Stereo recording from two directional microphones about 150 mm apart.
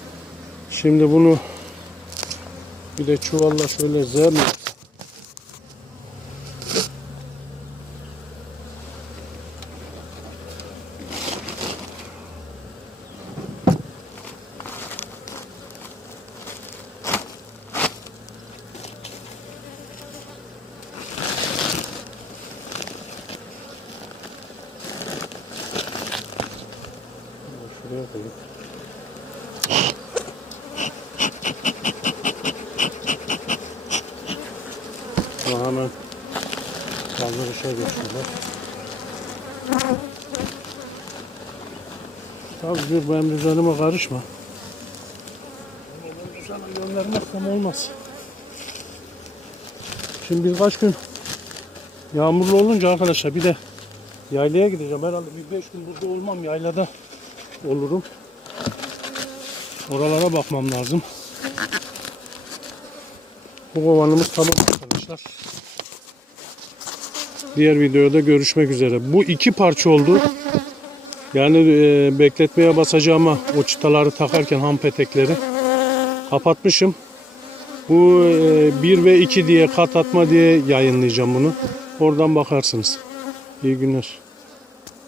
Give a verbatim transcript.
Şimdi bunu bir de çuvalla şöyle zem. Şuraya koyayım. Hemen kaldırışa geçiyorlar. Tabii bir benim düzenime karışma. Benim düzenime göndermezsem olmaz. Şimdi birkaç gün yağmurlu olunca arkadaşlar bir de yaylaya gideceğim. Herhalde bir beş gün burada olmam, yaylada olurum. Oralara bakmam lazım. Bu kovanımız tamam arkadaşlar. Diğer videoda görüşmek üzere. Bu iki parça oldu. Yani e, bekletmeye basacağıma o çıtaları takarken ham petekleri kapatmışım. Bu e, bir ve iki diye kat atma diye yayınlayacağım bunu. Oradan bakarsınız. İyi günler.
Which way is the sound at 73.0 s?
10° right (ahead or behind).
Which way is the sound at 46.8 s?
55° left (ahead or behind).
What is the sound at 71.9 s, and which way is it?
Speech, 70° right (ahead or behind).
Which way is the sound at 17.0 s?
15° left (ahead or behind).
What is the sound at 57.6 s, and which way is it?
Speech, 35° left (ahead or behind).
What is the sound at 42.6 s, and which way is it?
Speech, 30° left (ahead or behind).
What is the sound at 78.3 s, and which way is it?
Bee, 5° right (ahead or behind).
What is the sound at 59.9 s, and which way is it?
Speech, 50° left (ahead or behind).